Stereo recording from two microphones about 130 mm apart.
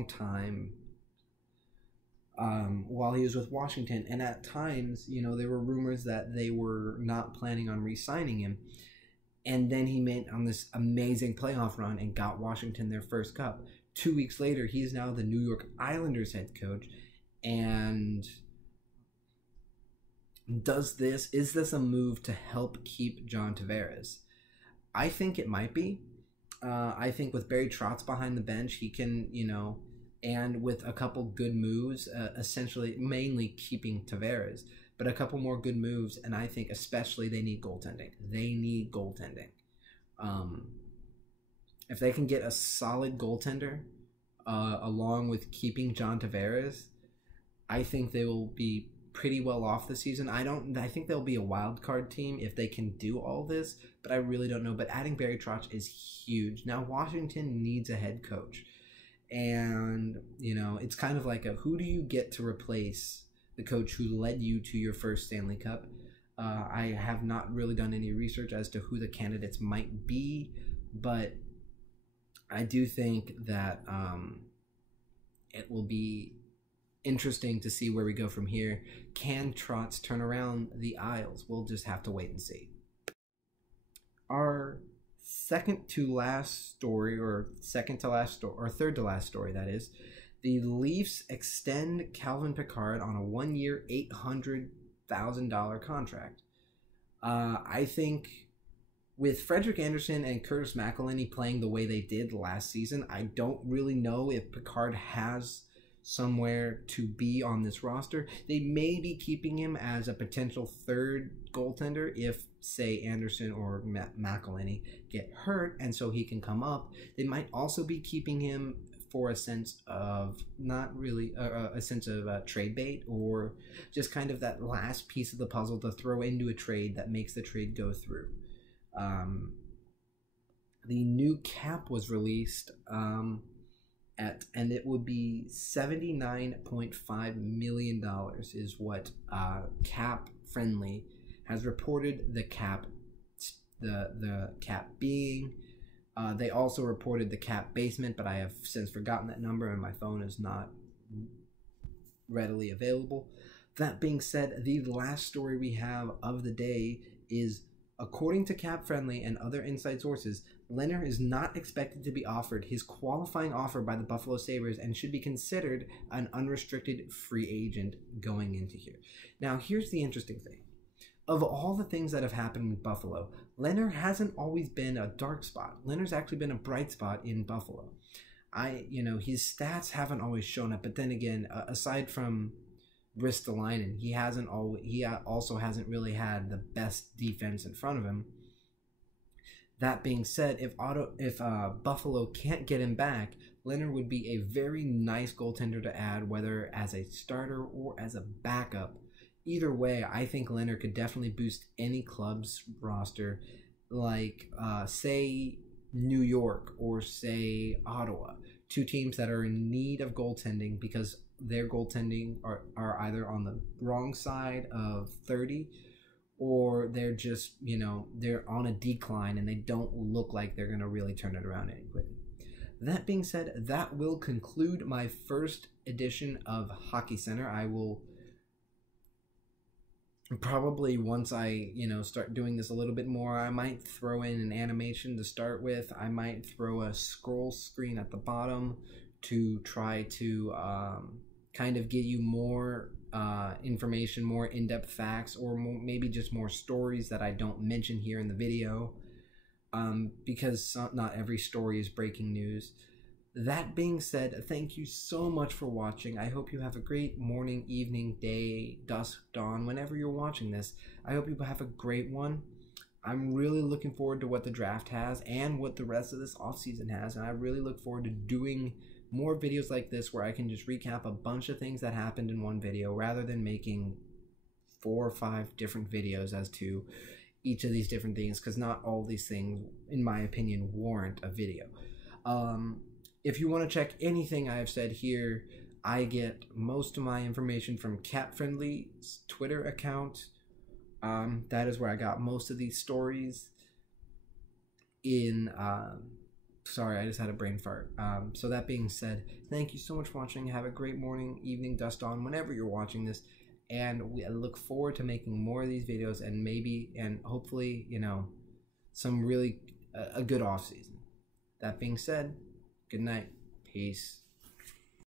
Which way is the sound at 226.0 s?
20° right (ahead or behind).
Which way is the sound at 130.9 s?
20° right (ahead or behind).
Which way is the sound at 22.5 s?
15° right (ahead or behind).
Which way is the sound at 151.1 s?
Centre (ahead or behind).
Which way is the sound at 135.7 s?
20° right (ahead or behind).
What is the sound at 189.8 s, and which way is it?
Speech, 15° right (ahead or behind).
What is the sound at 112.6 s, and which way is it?
Speech, 20° right (ahead or behind).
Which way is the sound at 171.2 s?
20° right (ahead or behind).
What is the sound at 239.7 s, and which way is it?
Speech, 15° right (ahead or behind).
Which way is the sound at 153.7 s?
25° right (ahead or behind).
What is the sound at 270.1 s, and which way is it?
Speech, 20° right (ahead or behind).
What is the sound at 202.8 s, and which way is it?
Speech, 15° right (ahead or behind).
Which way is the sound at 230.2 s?
20° right (ahead or behind).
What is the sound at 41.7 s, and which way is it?
Speech, 20° right (ahead or behind).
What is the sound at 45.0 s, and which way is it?
Speech, 20° right (ahead or behind).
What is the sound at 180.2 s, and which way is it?
Speech, 25° right (ahead or behind).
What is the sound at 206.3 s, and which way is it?
Speech, 25° right (ahead or behind).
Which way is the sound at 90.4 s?
20° right (ahead or behind).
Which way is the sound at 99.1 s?
20° right (ahead or behind).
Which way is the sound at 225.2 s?
20° right (ahead or behind).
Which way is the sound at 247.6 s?
15° right (ahead or behind).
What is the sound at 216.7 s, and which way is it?
Speech, 20° right (ahead or behind).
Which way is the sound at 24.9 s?
15° right (ahead or behind).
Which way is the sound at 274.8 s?
20° right (ahead or behind).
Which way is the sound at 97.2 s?
25° right (ahead or behind).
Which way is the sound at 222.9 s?
15° right (ahead or behind).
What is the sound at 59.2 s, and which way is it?
Speech, 20° right (ahead or behind).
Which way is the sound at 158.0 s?
15° right (ahead or behind).